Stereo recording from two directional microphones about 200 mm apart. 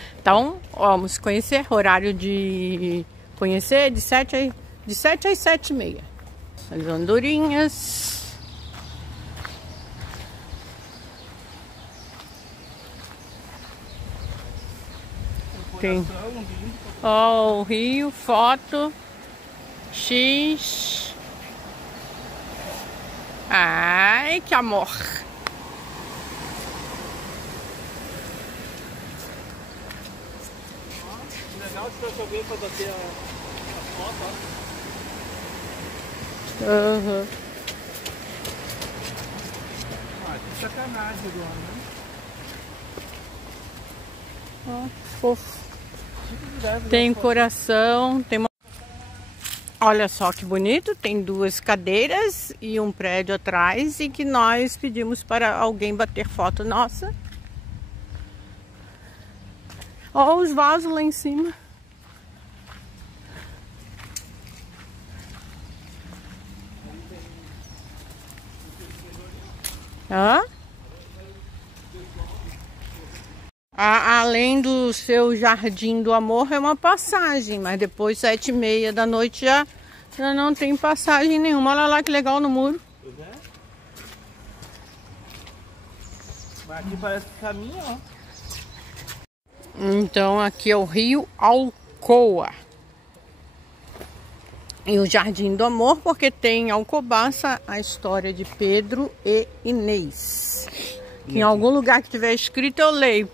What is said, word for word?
Então, vamos conhecer, horário de conhecer de sete, de sete às sete e meia. As andorinhas. Tem, ó, o rio, foto, X. Ai, que amor. Legal se fosse alguém pra bater a, a foto, ó. Uhum. Ah, que sacanagem do ano, né? Ó, fofo. Tem coração, tem uma... Olha só que bonito, tem duas cadeiras e um prédio atrás e que nós pedimos para alguém bater foto nossa. Ó, os vasos lá em cima. Hã? Além do seu jardim do amor, é uma passagem, mas depois, sete e meia da noite, já, já não tem passagem nenhuma. Olha lá que legal no muro. Pois é. Mas aqui parece caminho, ó. Então, aqui é o Rio Alcoa. E o Jardim do Amor, porque tem em Alcobaça a história de Pedro e Inês. Que em algum lugar que tiver escrito eu leio.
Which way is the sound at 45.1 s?
20° right (ahead or behind).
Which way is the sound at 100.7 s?
40° left (ahead or behind).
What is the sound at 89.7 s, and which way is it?
Speech, centre (ahead or behind).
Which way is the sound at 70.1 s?
10° left (ahead or behind).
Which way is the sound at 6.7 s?
5° right (ahead or behind).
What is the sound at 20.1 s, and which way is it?
Speech, 5° left (ahead or behind).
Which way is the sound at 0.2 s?
Centre (ahead or behind).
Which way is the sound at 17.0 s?
5° left (ahead or behind).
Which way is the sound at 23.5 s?
5° left (ahead or behind).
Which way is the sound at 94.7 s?
10° left (ahead or behind).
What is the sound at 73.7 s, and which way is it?
Speech, centre (ahead or behind).